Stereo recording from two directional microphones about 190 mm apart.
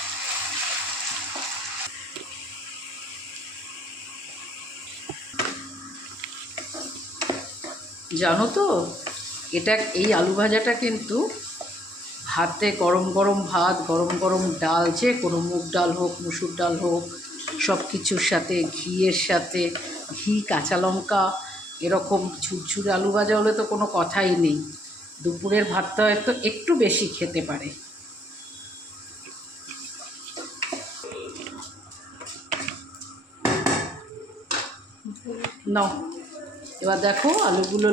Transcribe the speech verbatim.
জানো তো এটা এই আলু ভাজাটা কিন্তু ভাতে গরম গরম ভাত, গরম গরম ডাল, যে কোনো মুগ ডাল হোক, মুসুর ডাল হোক, সব কিছুর সাথে, ঘিয়ের সাথে, ঘি, কাঁচা লঙ্কা, এরকম ঝুরঝুরে আলু ভাজা হলে তো কোনো কথাই নেই। দুপুরের ভাতটা হয়তো একটু বেশি খেতে পারে। নাও এবার দেখো আলুগুলো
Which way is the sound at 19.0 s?
5° left (ahead or behind).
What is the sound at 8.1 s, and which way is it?
Speech, 5° left (ahead or behind).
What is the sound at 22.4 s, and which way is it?
Speech, 5° right (ahead or behind).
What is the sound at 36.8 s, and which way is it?
Speech, 25° right (ahead or behind).